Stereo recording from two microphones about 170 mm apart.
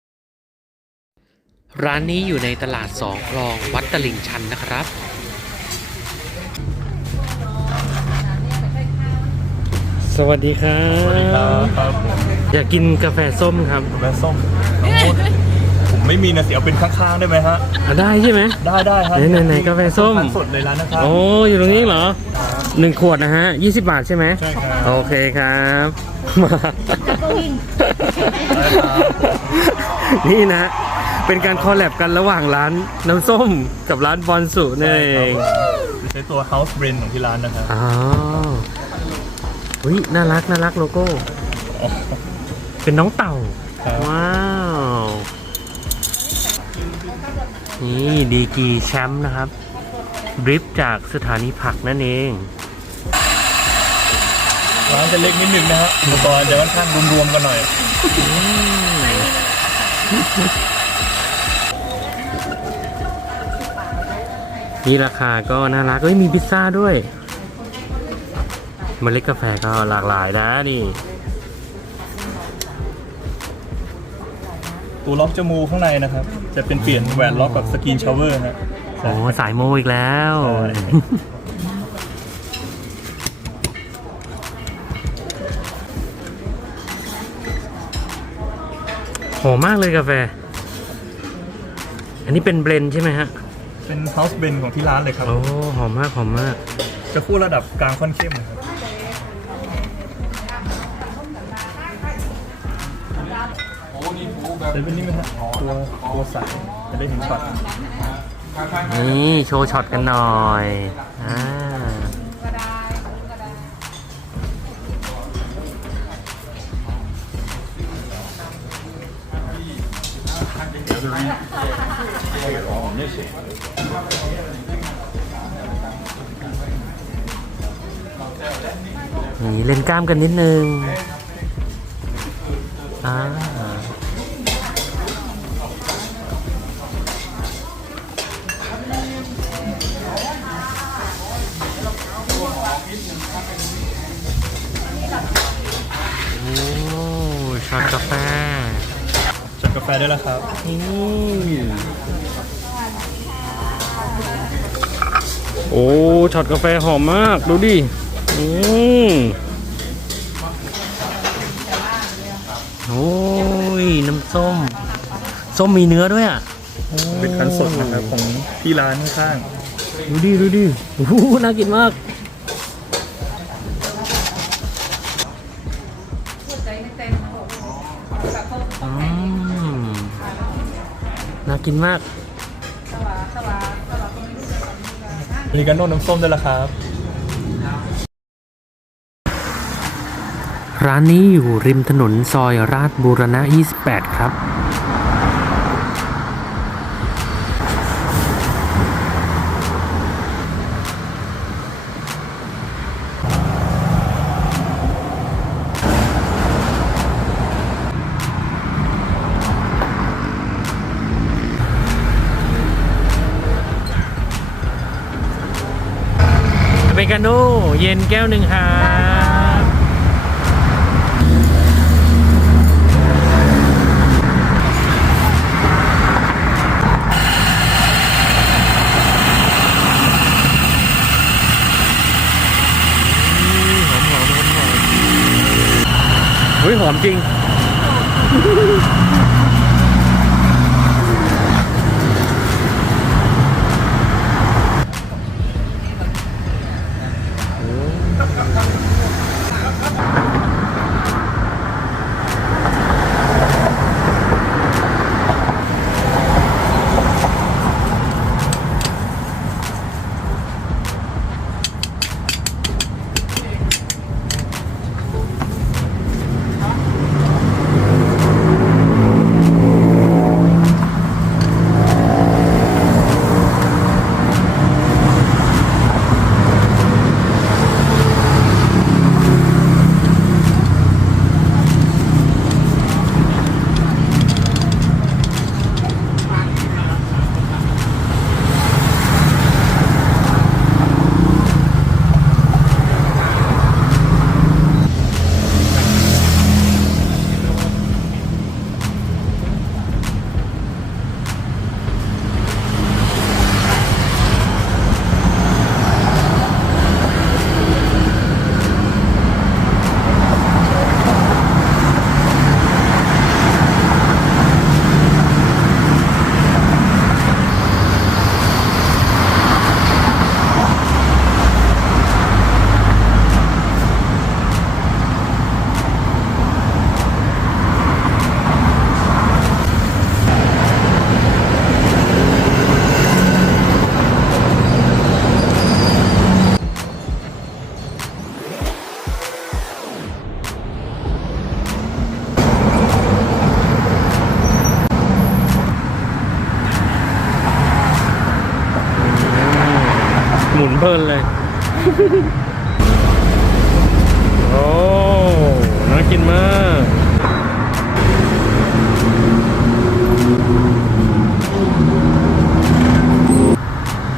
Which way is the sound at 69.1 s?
30° right (ahead or behind).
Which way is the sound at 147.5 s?
Centre (ahead or behind).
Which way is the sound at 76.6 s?
35° right (ahead or behind).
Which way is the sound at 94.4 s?
60° right (ahead or behind).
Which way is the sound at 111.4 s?
15° right (ahead or behind).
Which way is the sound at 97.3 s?
65° right (ahead or behind).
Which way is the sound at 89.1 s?
Centre (ahead or behind).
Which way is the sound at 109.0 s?
25° right (ahead or behind).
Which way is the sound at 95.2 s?
Centre (ahead or behind).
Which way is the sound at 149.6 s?
35° right (ahead or behind).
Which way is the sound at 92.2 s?
Centre (ahead or behind).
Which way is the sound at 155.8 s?
5° left (ahead or behind).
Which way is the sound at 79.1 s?
15° right (ahead or behind).